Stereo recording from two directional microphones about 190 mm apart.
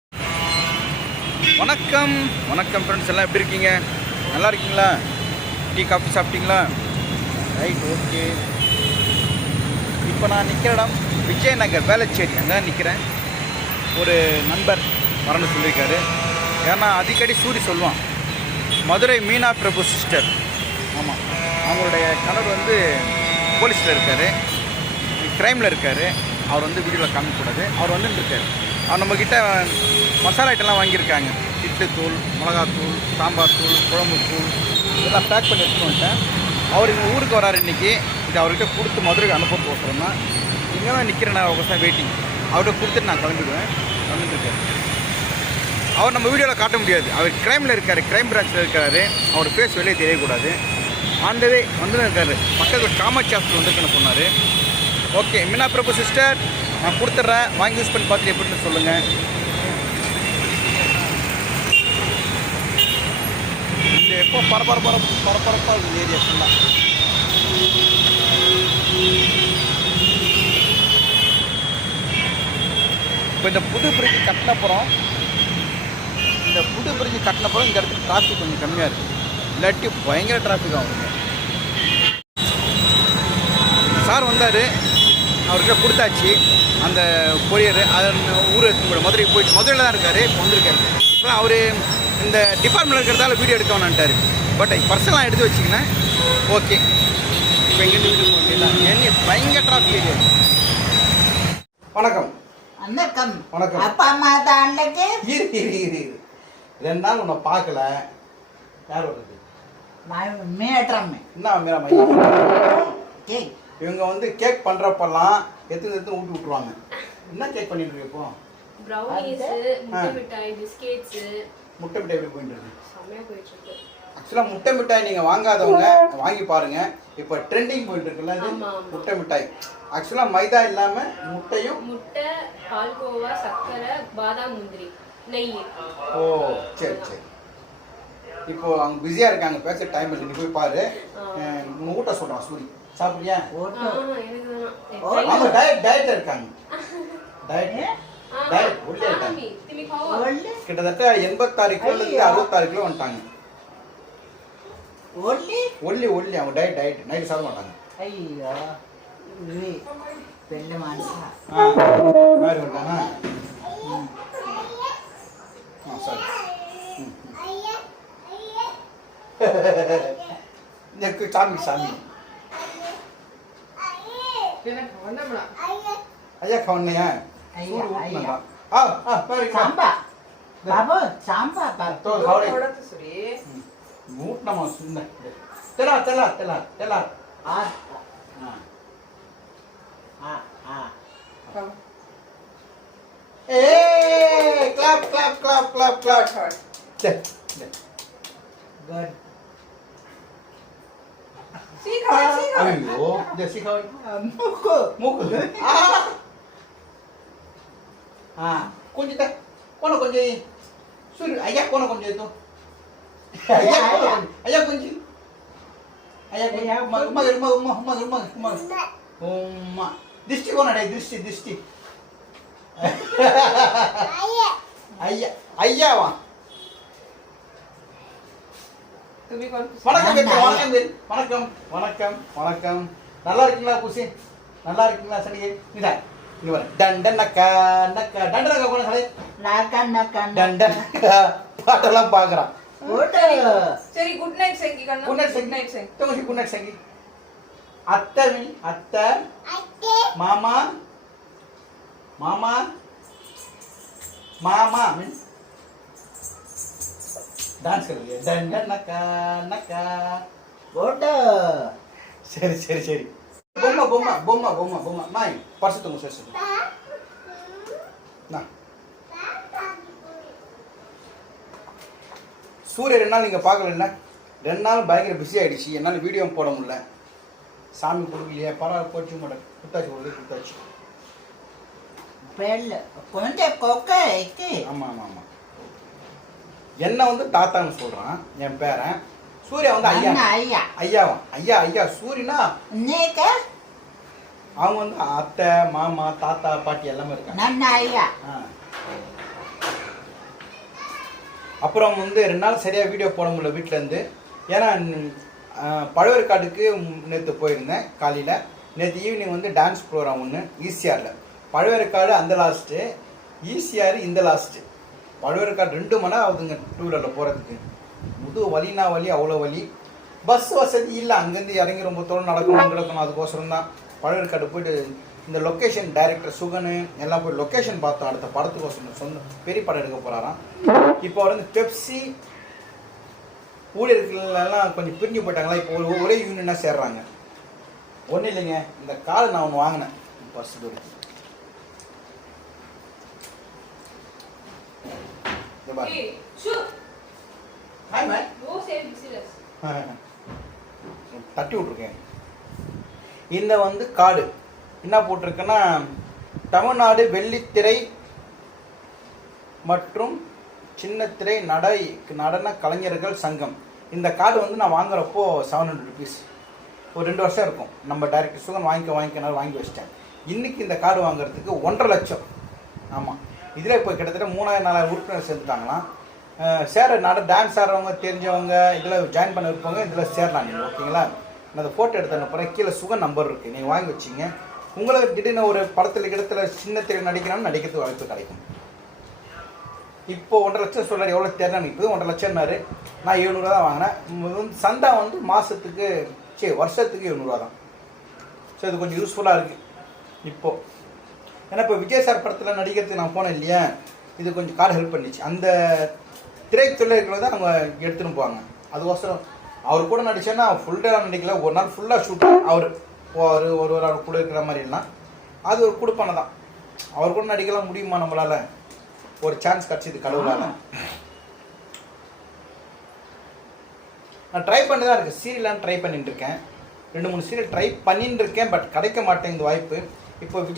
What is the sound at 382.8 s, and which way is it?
Speech, 15° right (ahead or behind).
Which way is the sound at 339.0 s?
15° right (ahead or behind).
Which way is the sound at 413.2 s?
10° right (ahead or behind).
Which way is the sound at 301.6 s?
10° right (ahead or behind).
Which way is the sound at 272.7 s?
15° right (ahead or behind).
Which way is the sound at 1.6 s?
Centre (ahead or behind).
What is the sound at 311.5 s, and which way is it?
Speech, 10° right (ahead or behind).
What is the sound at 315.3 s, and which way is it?
Speech, 15° right (ahead or behind).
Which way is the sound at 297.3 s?
15° left (ahead or behind).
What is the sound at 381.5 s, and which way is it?
A man's voice, 10° right (ahead or behind).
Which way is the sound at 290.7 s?
15° right (ahead or behind).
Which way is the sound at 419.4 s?
15° right (ahead or behind).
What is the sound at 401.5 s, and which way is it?
Speech, 15° right (ahead or behind).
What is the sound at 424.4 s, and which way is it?
Speech, 10° right (ahead or behind).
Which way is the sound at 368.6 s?
15° right (ahead or behind).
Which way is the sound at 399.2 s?
10° right (ahead or behind).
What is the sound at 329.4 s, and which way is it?
Speech, 15° right (ahead or behind).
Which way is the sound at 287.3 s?
10° right (ahead or behind).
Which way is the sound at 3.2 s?
Centre (ahead or behind).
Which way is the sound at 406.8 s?
15° right (ahead or behind).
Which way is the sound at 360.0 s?
10° right (ahead or behind).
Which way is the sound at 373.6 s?
15° right (ahead or behind).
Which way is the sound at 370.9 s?
10° right (ahead or behind).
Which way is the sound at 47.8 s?
10° left (ahead or behind).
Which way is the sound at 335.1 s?
15° right (ahead or behind).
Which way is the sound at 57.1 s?
Centre (ahead or behind).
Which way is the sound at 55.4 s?
Centre (ahead or behind).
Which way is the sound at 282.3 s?
10° left (ahead or behind).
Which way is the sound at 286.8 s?
15° right (ahead or behind).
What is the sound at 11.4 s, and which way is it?
Speech, centre (ahead or behind).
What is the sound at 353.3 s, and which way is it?
Speech, 15° right (ahead or behind).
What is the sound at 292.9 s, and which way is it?
A woman's voice, 15° left (ahead or behind).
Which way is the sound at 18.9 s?
Centre (ahead or behind).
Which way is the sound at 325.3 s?
15° right (ahead or behind).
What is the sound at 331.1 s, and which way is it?
Speech, 15° right (ahead or behind).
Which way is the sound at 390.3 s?
15° right (ahead or behind).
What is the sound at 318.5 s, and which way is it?
Speech, 10° right (ahead or behind).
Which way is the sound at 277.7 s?
15° right (ahead or behind).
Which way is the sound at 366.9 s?
15° right (ahead or behind).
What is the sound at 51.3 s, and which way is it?
Speech, 10° left (ahead or behind).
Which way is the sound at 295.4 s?
10° right (ahead or behind).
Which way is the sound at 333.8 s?
10° right (ahead or behind).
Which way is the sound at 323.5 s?
15° right (ahead or behind).